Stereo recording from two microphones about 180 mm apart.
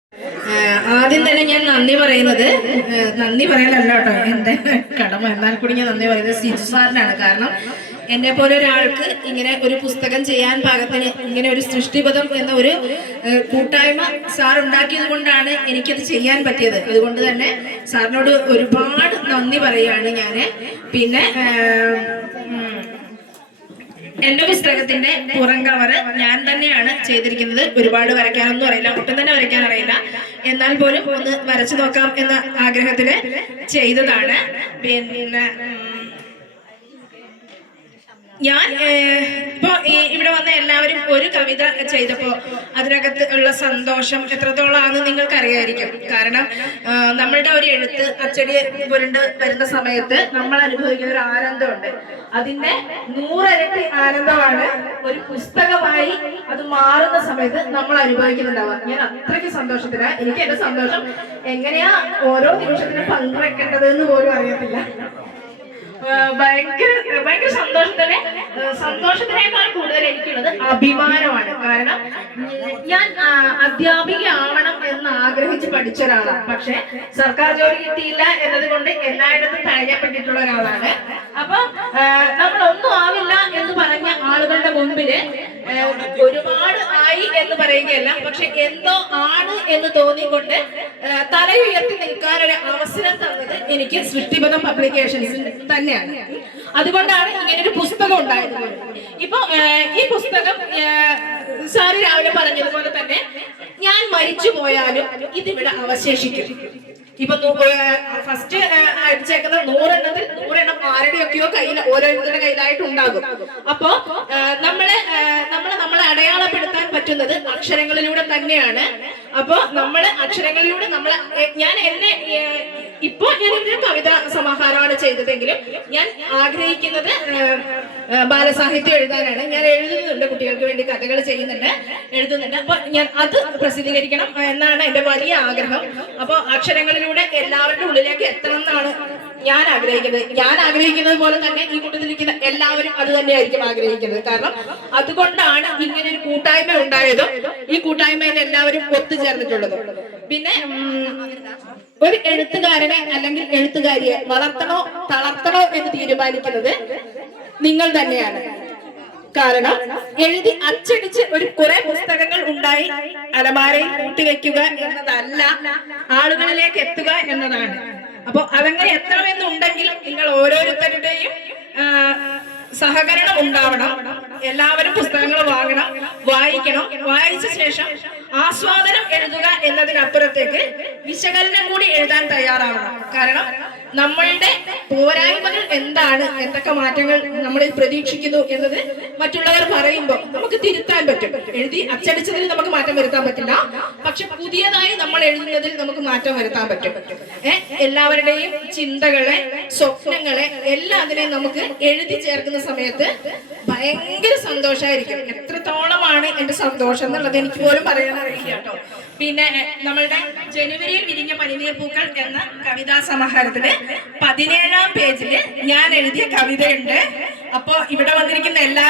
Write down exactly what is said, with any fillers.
ആദ്യം തന്നെ ഞാൻ നന്ദി പറയുന്നത് നന്ദി പറയാനല്ല കേട്ടോ, എൻ്റെ കടമ, എന്നാൽ കൂടി ഞാൻ നന്ദി പറയുന്നത് സിജു സാറിനാണ്. കാരണം എന്നെ പോലെ ഒരാൾക്ക് ഇങ്ങനെ ഒരു പുസ്തകം ചെയ്യാൻ പാകത്തിന് ഇങ്ങനെ ഒരു സൃഷ്ടിപഥം എന്ന ഒരു കൂട്ടായ്മ സാർ ഉണ്ടാക്കിയത് കൊണ്ടാണ് എനിക്കത് ചെയ്യാൻ പറ്റിയത്. അതുകൊണ്ട് തന്നെ സാറിനോട് ഒരുപാട് നന്ദി പറയുകയാണ് ഞാൻ. പിന്നെ എന്റെ പുസ്തകത്തിന്റെ പുറം കവറ് ഞാൻ തന്നെയാണ് ചെയ്തിരിക്കുന്നത്. ഒരുപാട് വരയ്ക്കാനൊന്നും അറിയില്ല, ഒട്ടും തന്നെ വരയ്ക്കാൻ അറിയില്ല, എന്നാൽ പോലും ഒന്ന് വരച്ചു നോക്കാം എന്ന ആഗ്രഹത്തില് ചെയ്തതാണ്. പിന്നെ ഞാൻ ഇപ്പൊ ഇവിടെ വന്ന എല്ലാവരും ഒരു കവിത ചെയ്തപ്പോ അതിനകത്ത് ഉള്ള സന്തോഷം എത്രത്തോളാണെന്ന് നിങ്ങൾക്ക് അറിയായിരിക്കും. കാരണം നമ്മളുടെ ഒരു എഴുത്ത് അച്ചടി പുരണ്ട് വരുന്ന സമയത്ത് നമ്മൾ അനുഭവിക്കുന്ന ഒരു ആനന്ദമുണ്ട്. അതിന്റെ നൂറരട്ടി ആനന്ദമാണ് ഒരു പുസ്തകമായി അത് മാറുന്ന സമയത്ത് നമ്മൾ അനുഭവിക്കുന്നുണ്ടാവുക. ഞാൻ അത്രയ്ക്ക് സന്തോഷത്തിലാണ്. എനിക്ക് എന്റെ സന്തോഷം എങ്ങനെയാ ഓരോ നിമിഷത്തിനും പങ്കുവെക്കേണ്ടത് എന്ന് പോലും അറിയത്തില്ല. ഭയങ്കര ഭയങ്കര സന്തോഷത്തിന് സന്തോഷത്തിനേക്കാൾ കൂടുതൽ എനിക്കുള്ളത് അഭിമാനമാണ്. കാരണം ഞാൻ അധ്യാപികയാവണം എന്ന് ആഗ്രഹിച്ച് പഠിച്ച ഒരാളാണ്. പക്ഷെ സർക്കാർ ജോലി കിട്ടിയില്ല എന്നത് കൊണ്ട് എല്ലായിടത്തും തഴയപ്പെട്ടിട്ടുള്ള ഒരാളാണ്. അപ്പൊ നമ്മളൊന്നും ആവില്ല എന്ന് പറഞ്ഞ ആളുകളുടെ മുമ്പില് ഒരുപാട് ആയി എന്ന് പറയുകയല്ല, പക്ഷെ എന്തോ ആണ് എന്ന് തോന്നിക്കൊണ്ട് തലയുയർത്തി നിൽക്കാൻ ഒരു അവസരം തന്നത് എനിക്ക് സൃഷ്ടിപഥം പബ്ലിക്കേഷൻസ് തന്നെയാണ്. അതുകൊണ്ടാണ് ഇങ്ങനെ ഒരു പുസ്തകം ഉണ്ടായത്. ഇപ്പൊ ഈ പുസ്തകം സാറ് രാവിലെ പറഞ്ഞതുപോലെ തന്നെ ഞാൻ മരിച്ചു പോയാലും ഇതിവിടെ അവശേഷിക്കും. ഇപ്പൊ ഫസ്റ്റ് അടിച്ചേക്കുന്ന നൂറെണ്ണത്തിൽ നൂറെണ്ണം ആരുടെയൊക്കെയോ കയ്യിൽ ഓരോരുത്തരുടെ കയ്യിലായിട്ട് ഉണ്ടാകും. അപ്പോ നമ്മളെ നമ്മളെ നമ്മളെ അടയാളപ്പെടുത്താൻ പറ്റുന്നത് അക്ഷരങ്ങളിലൂടെ തന്നെയാണ്. അപ്പൊ നമ്മള് അക്ഷരങ്ങളിലൂടെ നമ്മളെ ഞാൻ എന്നെ ഇപ്പൊ ഞാനൊരു കവിത സമാഹാരമാണ് ചെയ്തതെങ്കിലും ഞാൻ ആഗ്രഹിക്കുന്നത് ബാലസാഹിത്യം എഴുതാനാണ്. ഞാൻ എഴുതുന്നുണ്ട്, കുട്ടികൾക്ക് വേണ്ടി കഥകൾ ചെയ്യുന്നുണ്ട്, എഴുതുന്നുണ്ട്. അപ്പൊ ഞാൻ അത് പ്രസിദ്ധീകരിക്കണം എന്നാണ് എന്റെ വലിയ ആഗ്രഹം. അപ്പൊ അക്ഷരങ്ങളിലൂടെ എല്ലാവരുടെ ഉള്ളിലേക്ക് എത്തണം എന്നാണ് ഞാൻ ആഗ്രഹിക്കുന്നത്. ഞാൻ ആഗ്രഹിക്കുന്നത് പോലെ തന്നെ ഈ കൂട്ടത്തിലിരിക്കുന്ന എല്ലാവരും അത് തന്നെയായിരിക്കും ആഗ്രഹിക്കുന്നത്. കാരണം അതുകൊണ്ടാണ് ഇങ്ങനെ ഒരു കൂട്ടായ്മ ഉണ്ടായതും ഈ കൂട്ടായ്മയിൽ എല്ലാവരും ഒത്തുചേർന്നിട്ടുള്ളതും. പിന്നെ ഒരു എഴുത്തുകാരനെ അല്ലെങ്കിൽ എഴുത്തുകാരിയെ വളർത്തണോ തളർത്തണോ എന്ന് തീരുമാനിക്കുന്നത് നിങ്ങൾ തന്നെയാണ്. കാരണം എഴുതി അച്ചടിച്ച് ഒരു കുറെ പുസ്തകങ്ങൾ ഉണ്ടായി അലമാരയിൽ കൂട്ടിവെക്കുക എന്നതല്ല, ആളുകളിലേക്ക് എത്തുക എന്നതാണ്. അപ്പൊ അതങ്ങനെ എത്തണമെന്നുണ്ടെങ്കിൽ നിങ്ങൾ ഓരോരുത്തരുടെയും സഹകരണം ഉണ്ടാവണം. എല്ലാവരും പുസ്തകങ്ങൾ വാങ്ങണം, വായിക്കണം. വായിച്ച ശേഷം ആസ്വാദനം എഴുതുക എന്നതിനപ്പുറത്തേക്ക് വിശകലനം കൂടി എഴുതാൻ തയ്യാറാവണം. കാരണം നമ്മളുടെ പോരായ്മകൾ എന്താണ്, എന്തൊക്കെ മാറ്റങ്ങൾ നമ്മളിൽ പ്രതീക്ഷിക്കുന്നു എന്നത് മറ്റുള്ളവർ പറയുമ്പോൾ നമുക്ക് തിരുത്താൻ പറ്റും. എഴുതി അച്ചടിച്ചതിൽ നമുക്ക് മാറ്റം വരുത്താൻ പറ്റില്ല, പക്ഷെ പുതിയതായി നമ്മൾ എഴുതുന്നതിൽ നമുക്ക് മാറ്റം വരുത്താൻ പറ്റും. ഏഹ് എല്ലാവരുടെയും ചിന്തകളെ, സ്വപ്നങ്ങളെ എല്ലാത്തിനെയും നമുക്ക് എഴുതി ചേർക്കുന്ന സമയത്ത് ഭയങ്കര സന്തോഷമായിരിക്കും. എത്രത്തോളമാണ് എന്റെ സന്തോഷം എന്നുള്ളത് എനിക്ക് പോലും പറയാൻ അറിയില്ല കേട്ടോ. പിന്നെ നമ്മളുടെ ജനുവരിയിൽ വിരിഞ്ഞ പനിനീർ പൂക്കൾ എന്ന കവിതാ സമാഹാരത്തില് പതിനേഴാം പേജില് ഞാൻ എഴുതിയ കവിതയുണ്ട്. അപ്പൊ ഇവിടെ വന്നിരിക്കുന്ന എല്ലാ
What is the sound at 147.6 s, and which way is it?
A woman's voice, 25° left (ahead or behind).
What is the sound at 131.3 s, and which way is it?
A man's voice, 30° right (ahead or behind).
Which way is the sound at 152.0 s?
25° left (ahead or behind).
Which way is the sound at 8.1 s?
55° right (ahead or behind).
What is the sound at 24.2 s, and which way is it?
A woman's voice, 55° right (ahead or behind).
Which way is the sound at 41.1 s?
90° right.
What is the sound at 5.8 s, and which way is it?
A woman's voice, 65° right (ahead or behind).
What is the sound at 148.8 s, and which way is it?
A man's voice, 15° right (ahead or behind).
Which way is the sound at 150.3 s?
20° left (ahead or behind).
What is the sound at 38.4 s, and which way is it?
A woman's voice, 90° right.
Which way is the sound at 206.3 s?
50° right (ahead or behind).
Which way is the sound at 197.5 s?
55° right (ahead or behind).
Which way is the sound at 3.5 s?
60° right (ahead or behind).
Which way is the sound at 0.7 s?
45° right (ahead or behind).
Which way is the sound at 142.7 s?
30° right (ahead or behind).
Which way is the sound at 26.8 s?
90° right.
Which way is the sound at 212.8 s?
55° right (ahead or behind).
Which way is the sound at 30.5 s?
90° right.